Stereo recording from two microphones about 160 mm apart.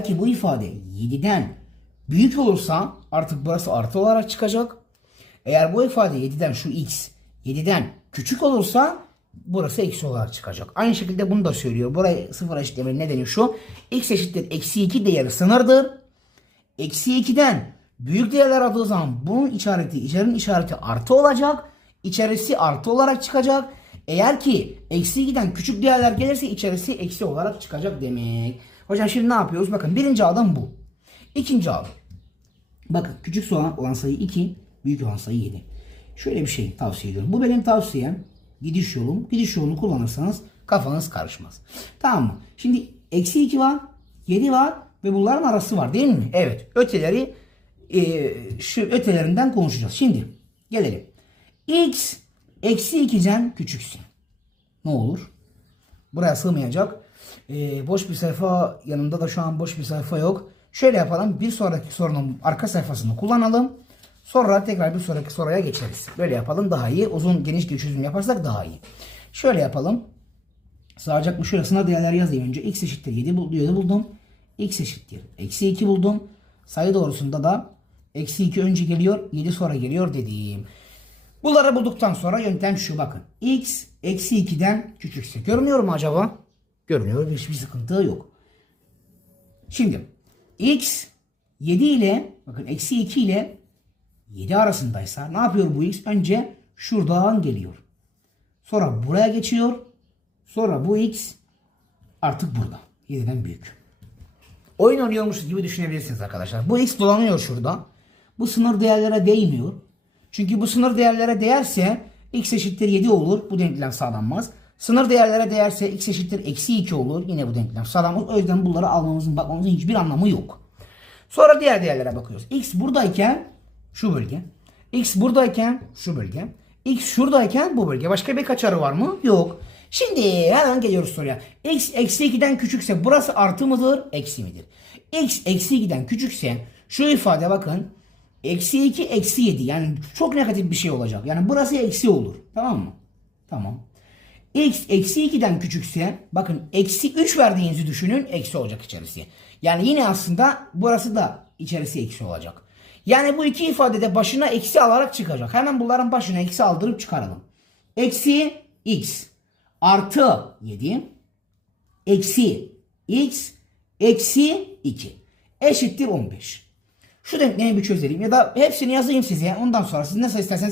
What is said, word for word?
ki bu ifade yediden büyük olursa artık burası artı olarak çıkacak. Eğer bu ifade yediden şu x yediden küçük olursa burası eksi olarak çıkacak. Aynı şekilde bunu da söylüyor. Burayı sıfıra eşitlemenin nedeni şu. X eşittir eksi iki değeri sınırdır. Eksi ikiden büyük değerler aldığı zaman bunun işareti, içerinin işareti artı olacak. İçerisi artı olarak çıkacak. Eğer ki eksi ikiden küçük değerler gelirse içerisi eksi olarak çıkacak demek. Hocam şimdi ne yapıyoruz? Bakın birinci adım bu. İkinci adım. Bakın küçük olan sayı iki, büyük olan sayı yedi. Şöyle bir şey tavsiye ediyorum. Bu benim tavsiyem. Gidiş yolum. Gidiş yolunu kullanırsanız kafanız karışmaz. Tamam mı? Şimdi eksi iki var, yedi var ve bunların arası var değil mi? Evet. Öteleri e, şu ötelerinden konuşacağız. Şimdi gelelim. X eksi ikiden küçüksün. Ne olur? Buraya sığmayacak. E, boş bir sayfa yanımda da şu an boş bir sayfa yok. Şöyle yapalım. Bir sonraki sorunun arka sayfasını kullanalım. Sonra tekrar bir sonraki soruya geçeriz. Böyle yapalım daha iyi. Uzun geniş bir çözüm yaparsak daha iyi. Şöyle yapalım. Sağacak mı? Şöyle sınır değerleri yazayım önce. X eşittir yedi buldum. X eşittir eksi iki buldum. Sayı doğrusunda da eksi iki önce geliyor. yedi sonra geliyor dediğim. Bunları bulduktan sonra yöntem şu bakın. X eksi ikiden küçükse. Görünüyor mu acaba? Görünüyor. Hiçbir sıkıntı yok. Şimdi X yedi ile bakın eksi iki ile yedi arasındaysa ne yapıyor bu x? Önce şuradan geliyor. Sonra buraya geçiyor. Sonra bu x artık burada. yediden büyük. Oyun oynuyormuşuz gibi düşünebilirsiniz arkadaşlar. Bu x dolanıyor şurada. Bu sınır değerlere değmiyor. Çünkü bu sınır değerlere değerse x eşittir yedi olur. Bu denklem sağlanmaz. Sınır değerlere değerse x eşittir eksi iki olur. Yine bu denklem sağlanmaz. O yüzden bunları almamızın bakmamızın hiçbir anlamı yok. Sonra diğer değerlere bakıyoruz. X buradayken şu bölge. X buradayken şu bölge. X şuradayken bu bölge. Başka bir kaçarı var mı? Yok. Şimdi hemen geliyoruz soruya. X eksi ikiden küçükse burası artı mıdır? Eksi midir? X eksi ikiden küçükse şu ifade bakın. Eksi iki eksi yedi. Yani çok negatif bir şey olacak. Yani burası eksi olur. Tamam mı? Tamam. X eksi ikiden küçükse bakın eksi üç verdiğinizi düşünün. Eksi olacak içerisi. Yani yine aslında burası da içerisi eksi olacak. Yani bu iki ifadede başına eksi alarak çıkacak. Hemen bunların başına eksi aldırıp çıkaralım. Eksi x artı yedi eksi x eksi iki eşittir on beş. Şu denklemi bir çözelim ya da hepsini yazayım size. Ondan sonra siz nasıl isterseniz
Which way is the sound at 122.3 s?
40° left (ahead or behind).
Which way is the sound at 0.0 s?
45° left (ahead or behind).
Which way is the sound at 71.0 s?
30° left (ahead or behind).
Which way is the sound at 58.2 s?
15° left (ahead or behind).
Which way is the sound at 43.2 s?
35° left (ahead or behind).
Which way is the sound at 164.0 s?
50° left (ahead or behind).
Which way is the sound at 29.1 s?
Centre (ahead or behind).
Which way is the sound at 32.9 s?
30° left (ahead or behind).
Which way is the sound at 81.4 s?
45° left (ahead or behind).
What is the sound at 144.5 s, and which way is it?
Speech, 50° left (ahead or behind).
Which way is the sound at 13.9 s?
10° right (ahead or behind).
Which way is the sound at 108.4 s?
35° left (ahead or behind).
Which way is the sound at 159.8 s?
55° left (ahead or behind).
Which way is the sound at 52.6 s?
35° left (ahead or behind).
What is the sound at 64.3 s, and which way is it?
Speech, 25° left (ahead or behind).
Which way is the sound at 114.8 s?
35° left (ahead or behind).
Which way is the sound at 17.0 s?
20° left (ahead or behind).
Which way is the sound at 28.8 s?
15° right (ahead or behind).